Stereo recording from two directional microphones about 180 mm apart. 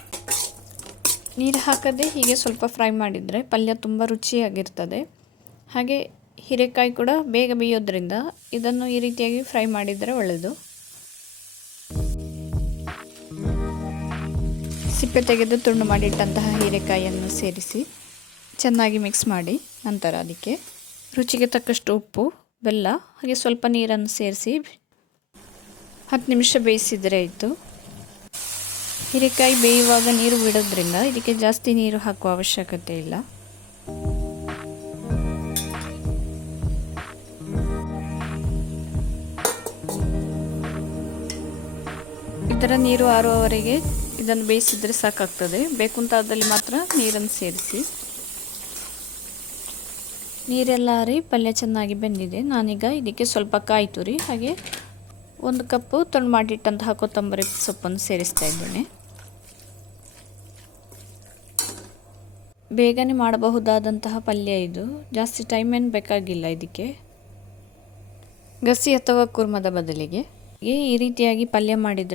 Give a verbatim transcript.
ನೀರು ಹಾಕದೆ ಹೀಗೆ ಸ್ವಲ್ಪ ಫ್ರೈ ಮಾಡಿದರೆ ಪಲ್ಯ ತುಂಬ ರುಚಿಯಾಗಿರ್ತದೆ. ಹಾಗೆ ಹೀರೆಕಾಯಿ ಕೂಡ ಬೇಗ ಬೇಯೋದ್ರಿಂದ ಇದನ್ನು ಈ ರೀತಿಯಾಗಿ ಫ್ರೈ ಮಾಡಿದರೆ ಒಳ್ಳೆಯದು. ಸಿಪ್ಪೆ ತೆಗೆದು ತುಂಡು ಮಾಡಿಟ್ಟಂತಹ ಹೀರೆಕಾಯಿಯನ್ನು ಸೇರಿಸಿ ಚೆನ್ನಾಗಿ ಮಿಕ್ಸ್ ಮಾಡಿ ನಂತರ ಅದಕ್ಕೆ ರುಚಿಗೆ ತಕ್ಕಷ್ಟು ಉಪ್ಪು, ಬೆಲ್ಲ ಹಾಗೆ ಸ್ವಲ್ಪ ನೀರನ್ನು ಸೇರಿಸಿ ಹತ್ತು ನಿಮಿಷ ಬೇಯಿಸಿದರೆ ಆಯಿತು. ಹೀರೆಕಾಯಿ ಬೇಯುವಾಗ ನೀರು ಬಿಡೋದ್ರಿಂದ ಇದಕ್ಕೆ ಜಾಸ್ತಿ ನೀರು ಹಾಕುವ ಅವಶ್ಯಕತೆ ಇಲ್ಲ. ಇದರ ನೀರು ಆರುವವರೆಗೆ ಇದನ್ನು ಬೇಯಿಸಿದರೆ ಸಾಕಾಗ್ತದೆ. ಬೇಕು ಅಂತಾದಲ್ಲಿ ಮಾತ್ರ ನೀರನ್ನು ಸೇರಿಸಿ. ನೀರೆಲ್ಲ ಆರಿ ಪಲ್ಯ ಚೆನ್ನಾಗಿ ಬೆಂದಿದೆ. ನಾನೀಗ ಇದಕ್ಕೆ ಸ್ವಲ್ಪ ಕಾಯಿ ತುರಿ ಹಾಗೆ ಒಂದು ಕಪ್ಪು ತುಂಡು ಮಾಡಿಟ್ಟಂತಹ ಕೊತ್ತಂಬರಿ ಸೊಪ್ಪನ್ನು ಸೇರಿಸ್ತಾ ಇದ್ದೇನೆ. ಬೇಗನೆ ಮಾಡಬಹುದಾದಂತಹ ಪಲ್ಯ ಇದು. ಜಾಸ್ತಿ ಟೈಮ್ ಏನು ಬೇಕಾಗಿಲ್ಲ ಇದಕ್ಕೆ. ಗಸಿ ಅಥವಾ ಕುರ್ಮದ ಬದಲಿಗೆ ಈ ರೀತಿಯಾಗಿ ಪಲ್ಯ ಮಾಡಿದರೆ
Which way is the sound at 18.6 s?
45° left (ahead or behind).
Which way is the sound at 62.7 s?
40° left (ahead or behind).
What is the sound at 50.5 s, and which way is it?
A woman's voice, 35° left (ahead or behind).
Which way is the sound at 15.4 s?
40° left (ahead or behind).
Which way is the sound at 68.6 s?
35° left (ahead or behind).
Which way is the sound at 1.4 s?
35° left (ahead or behind).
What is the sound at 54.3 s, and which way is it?
A woman's voice, 35° left (ahead or behind).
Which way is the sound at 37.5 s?
Centre (ahead or behind).